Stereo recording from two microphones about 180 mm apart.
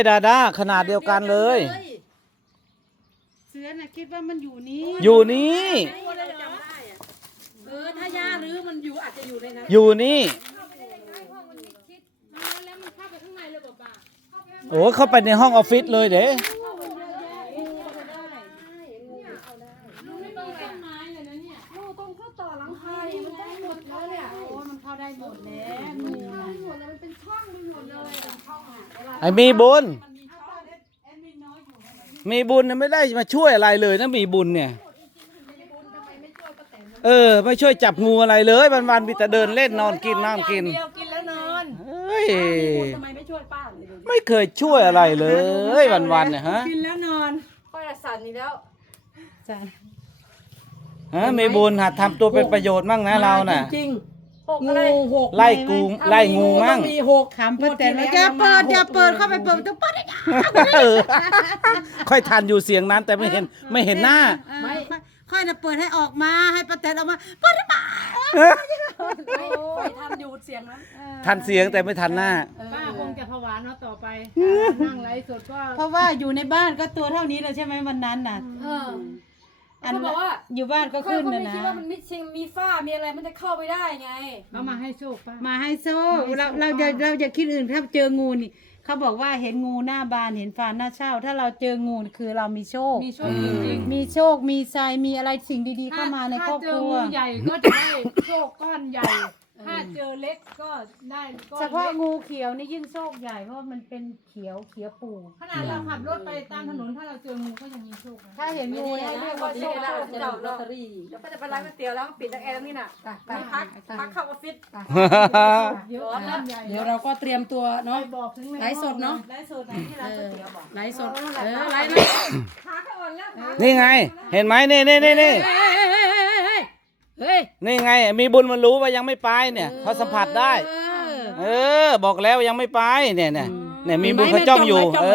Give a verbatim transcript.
ดาด้าขนาดเดียวกันเลยเสือน่ะคิดว่ามันอยู่นี้อยู่นี่เออถ้าย่าหรือมันอยู่อาจจะอยู่ในนั้นอยู่นี่โอ้เข้าไปในห้องออฟฟิศเลยเด้ไอ้มีบุญมีบุญไม่ได้มาช่วยอะไรเลยนะมีบุญเนี่ยเออไม่ช่วยจับงูอะไรเลยวันๆมีแต่เดินเล่นนอนกินน้ำกินกินแล้วนอนเฮ้ยทำไมไม่ช่วยป้าเลยไม่เคยช่วยอะไรเลยวันๆเนี่ยฮะกินแล้วนอนค่อยสั่นนี่แล้วสั่นฮะมีบุญหัดทำตัวเป็นประโยชน์มั่งนะเราน่ะจริงงูหกไล่กูไล่งูมั่งมีหกขำเปิดแต่จะเปิดจะเปิดเข้าไปเปิดต้องเปิดค่อยทันอยู่เสียงนั้นแต่ไม่เห็นไม่เห็นหน้าไม่ค่อยจะเปิดให้ออกมาให้ป้าแตนออกมาเปิดมาค่อยทันอยู่เสียงนั้นทันเสียงแต่ไม่ทันหน้าป้าคงจะผวาเนาะต่อไปนั่งไลฟ์สดก็เพราะว่าอยู่ในบ้านก็ตัวเท่านี้เลยใช่ไหมวันนั้นน่ะอันบอกว่าอยู่บ้านก็ขึ้นนะนะคิดว่ามันมีเชียงมีฝ้ามีอะไรมันจะเข้าไปได้ไงเขามาให้โชคป้ามาให้โชคเราเราจะเราจะคิดอื่นถ้าเจองูนี่เขาบอกว่าเห็นงูหน้าบานเห็นฟานหน้าเช่าถ้าเราเจองูคือเรามีโชคมีโชคจริงๆมีโชคมีใจมีอะไรสิ่งดีๆเข้ามาในครอบครัวถ้าเจองูใหญ่ก็จะได้โชคก้อนใหญ่ถ้าเจอเล็กก็ได้ก้อนเฉพาะงูเขียวนี่ยิ่งโชคใหญ่เพราะมันเป็นเขียวเขียวปูขนาดเราขับรถไปตามถนนถ้าเราเจองูก็ยังมีโชคถ้าเห็นงูให้เรียกว่าโชคเราจะได้ลอตเตอรี่แล้วก็จะไปร้านก๋วยเตี๋ยวแล้วปิดแอร์นี่น่ะไปพักพักเข้าออฟฟิศเดี๋ยวเราก็เตรียมตัวเนาะไลฟ์สดเนาะไลฟ์สดที่ร้านก๋วยเตี๋ยวบอกไลฟ์สดเออไลฟ์ขาก็อ่อนแล้วนี่ไงเห็นไหมนี่นี่นี่นี่นี่ไงมีบุญมันรู้ว่ายังไม่ไปเนี่ยเขาสัมผัสได้เออบอกแล้วยังไม่ไปเนี่ยเนี่ยเนี่ยมีบุญเขาจ้องอยู่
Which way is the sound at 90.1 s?
40° left (ahead or behind).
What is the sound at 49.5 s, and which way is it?
Speech, 50° left (ahead or behind).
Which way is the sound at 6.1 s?
70° left (ahead or behind).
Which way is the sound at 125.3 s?
65° left (ahead or behind).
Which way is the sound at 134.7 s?
35° left (ahead or behind).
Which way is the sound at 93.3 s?
Centre (ahead or behind).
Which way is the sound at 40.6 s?
20° right (ahead or behind).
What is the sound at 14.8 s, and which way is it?
Speech, 15° right (ahead or behind).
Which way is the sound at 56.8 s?
55° left (ahead or behind).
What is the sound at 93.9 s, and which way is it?
Speech, 20° left (ahead or behind).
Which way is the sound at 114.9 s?
5° left (ahead or behind).